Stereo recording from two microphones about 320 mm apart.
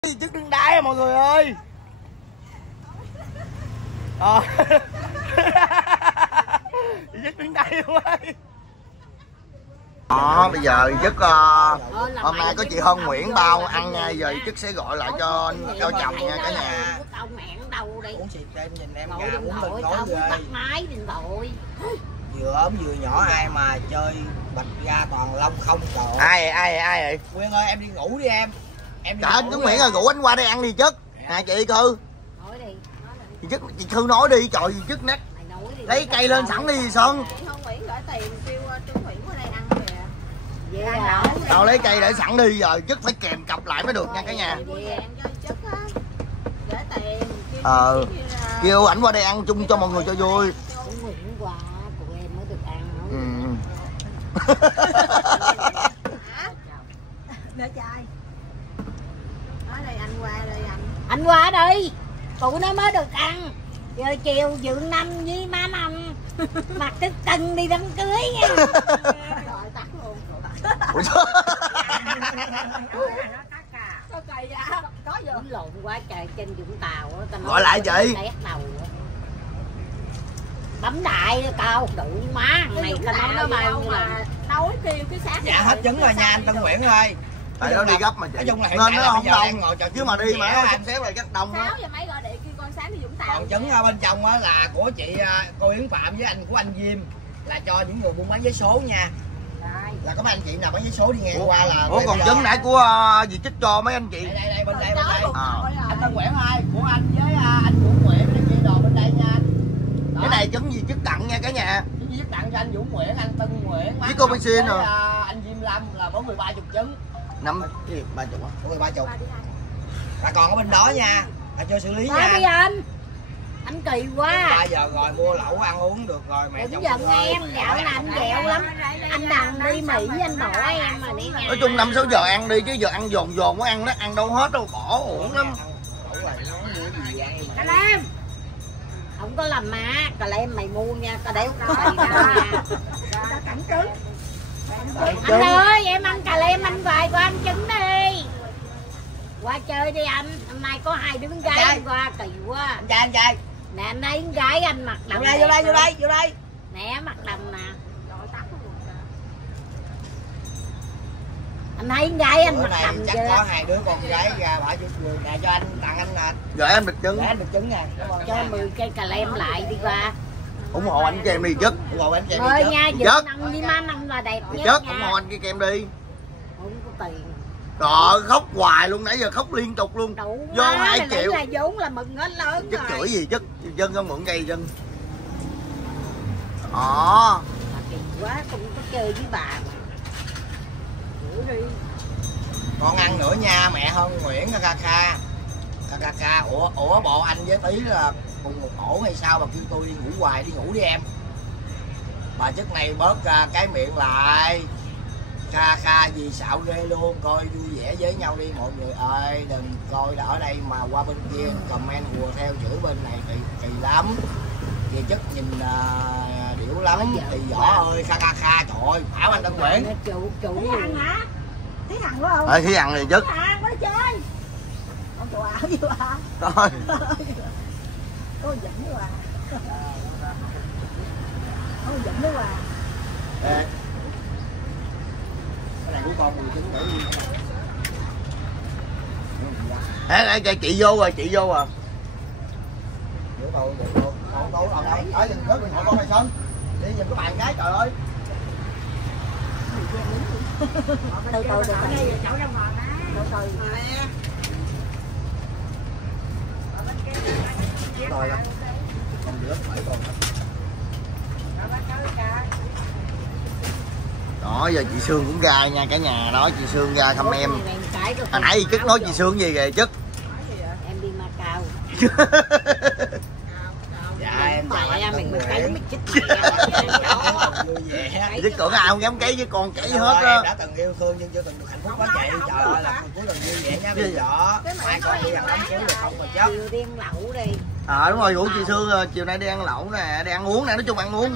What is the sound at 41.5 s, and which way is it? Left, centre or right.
Speech, left.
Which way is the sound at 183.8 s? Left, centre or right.
Centre.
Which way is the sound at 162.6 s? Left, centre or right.
Right.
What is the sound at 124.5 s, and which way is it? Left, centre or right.
Speech, right.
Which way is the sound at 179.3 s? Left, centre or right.
Centre.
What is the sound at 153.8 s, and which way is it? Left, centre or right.
A woman's voice, centre.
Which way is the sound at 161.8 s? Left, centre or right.
Centre.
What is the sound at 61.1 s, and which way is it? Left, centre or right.
A woman's voice, centre.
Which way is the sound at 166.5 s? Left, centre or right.
Centre.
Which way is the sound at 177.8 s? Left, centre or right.
Centre.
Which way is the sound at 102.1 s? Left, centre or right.
Centre.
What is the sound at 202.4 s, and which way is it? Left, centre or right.
Speech, right.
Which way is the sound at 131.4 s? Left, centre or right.
Centre.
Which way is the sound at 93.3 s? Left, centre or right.
Right.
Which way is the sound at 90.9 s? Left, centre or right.
Centre.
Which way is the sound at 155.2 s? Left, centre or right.
Right.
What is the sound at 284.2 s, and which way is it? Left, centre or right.
Speech, right.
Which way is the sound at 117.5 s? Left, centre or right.
Centre.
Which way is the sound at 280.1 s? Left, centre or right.
Right.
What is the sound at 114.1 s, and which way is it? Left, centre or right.
Speech, centre.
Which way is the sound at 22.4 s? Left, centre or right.
Right.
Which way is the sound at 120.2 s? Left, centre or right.
Right.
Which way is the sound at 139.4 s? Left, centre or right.
Centre.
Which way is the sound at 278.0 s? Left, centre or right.
Right.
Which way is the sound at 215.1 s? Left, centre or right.
Right.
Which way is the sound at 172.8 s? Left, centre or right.
Centre.